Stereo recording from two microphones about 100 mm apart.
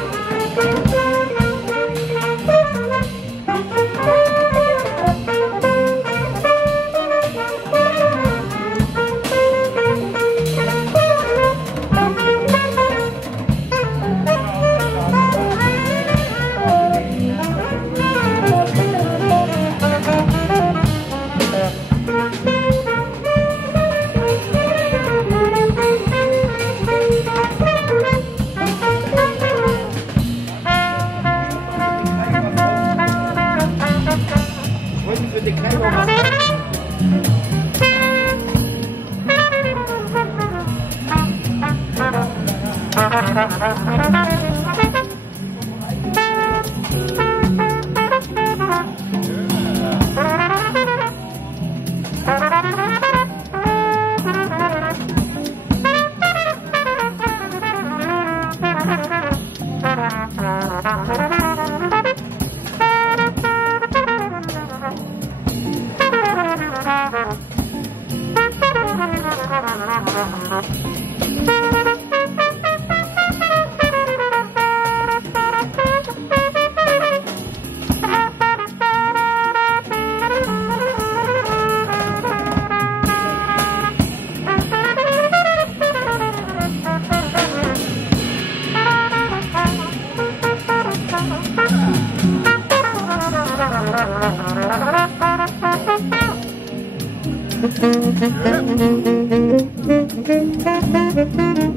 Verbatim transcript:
Yeah.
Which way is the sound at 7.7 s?
15° left (ahead or behind).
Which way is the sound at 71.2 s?
20° right (ahead or behind).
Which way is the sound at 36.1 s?
10° left (ahead or behind).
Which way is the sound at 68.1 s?
15° right (ahead or behind).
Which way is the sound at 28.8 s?
15° left (ahead or behind).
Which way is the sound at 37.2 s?
15° right (ahead or behind).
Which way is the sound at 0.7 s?
Centre (ahead or behind).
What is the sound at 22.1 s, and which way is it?
Music, 15° left (ahead or behind).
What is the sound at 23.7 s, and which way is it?
Music, 15° right (ahead or behind).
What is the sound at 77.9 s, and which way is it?
Trumpet, 15° right (ahead or behind).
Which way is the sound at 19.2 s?
10° left (ahead or behind).